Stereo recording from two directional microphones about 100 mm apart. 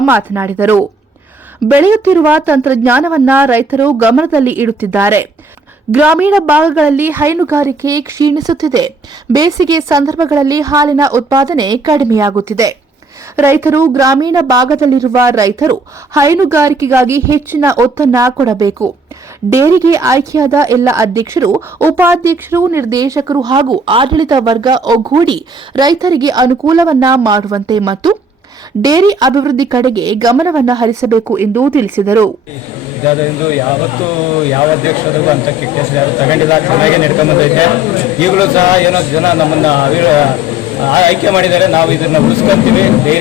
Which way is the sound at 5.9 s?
15° right (ahead or behind).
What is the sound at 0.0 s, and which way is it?
A woman's voice, 15° right (ahead or behind).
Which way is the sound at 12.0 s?
30° right (ahead or behind).